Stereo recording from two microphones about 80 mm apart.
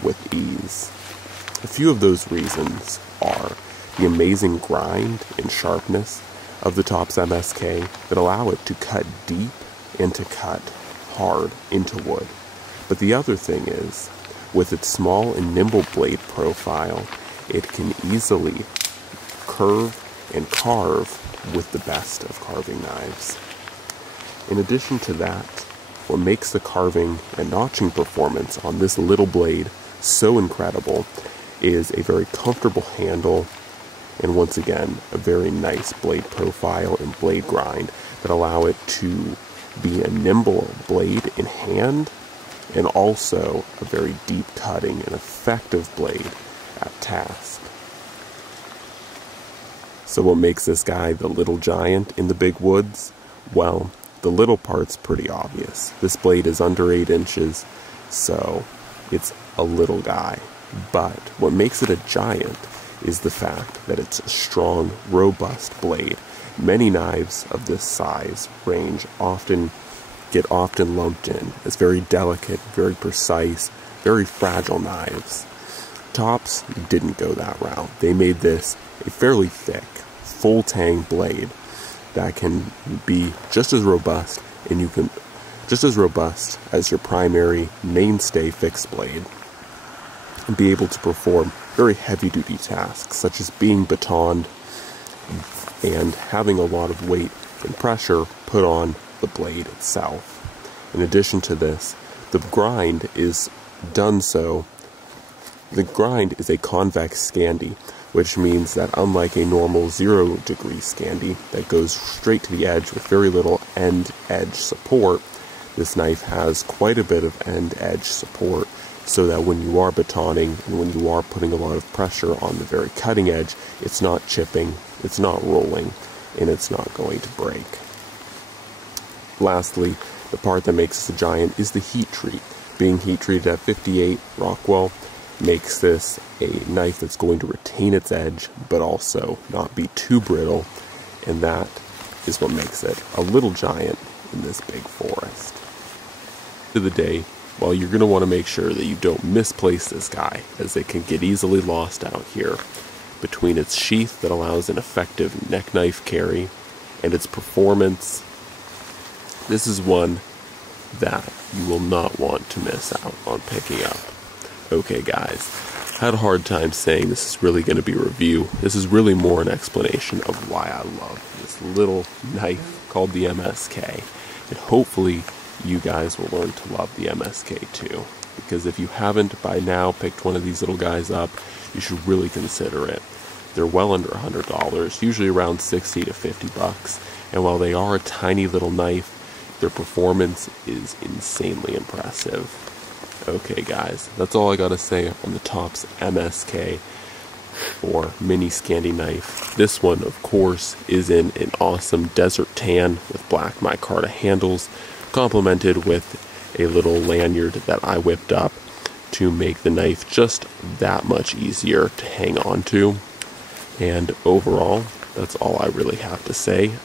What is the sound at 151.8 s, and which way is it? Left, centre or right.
Speech, centre.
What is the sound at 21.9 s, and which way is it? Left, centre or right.
Speech, right.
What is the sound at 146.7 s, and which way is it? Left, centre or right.
Speech, centre.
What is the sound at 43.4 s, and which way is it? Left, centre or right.
Speech, right.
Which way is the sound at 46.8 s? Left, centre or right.
Right.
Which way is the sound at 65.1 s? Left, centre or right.
Right.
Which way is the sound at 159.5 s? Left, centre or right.
Centre.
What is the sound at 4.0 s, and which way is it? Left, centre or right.
Speech, right.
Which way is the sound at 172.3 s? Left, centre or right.
Centre.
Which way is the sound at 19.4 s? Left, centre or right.
Right.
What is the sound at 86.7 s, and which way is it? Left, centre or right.
Speech, right.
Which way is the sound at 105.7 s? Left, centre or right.
Right.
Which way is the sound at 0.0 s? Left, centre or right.
Right.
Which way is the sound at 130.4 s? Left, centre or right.
Right.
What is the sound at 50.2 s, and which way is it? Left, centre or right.
Speech, right.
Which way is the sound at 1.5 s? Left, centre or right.
Right.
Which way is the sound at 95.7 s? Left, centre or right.
Right.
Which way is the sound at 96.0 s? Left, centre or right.
Right.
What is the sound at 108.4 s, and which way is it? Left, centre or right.
Speech, right.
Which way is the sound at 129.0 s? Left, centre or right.
Right.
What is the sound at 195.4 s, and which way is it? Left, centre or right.
Speech, centre.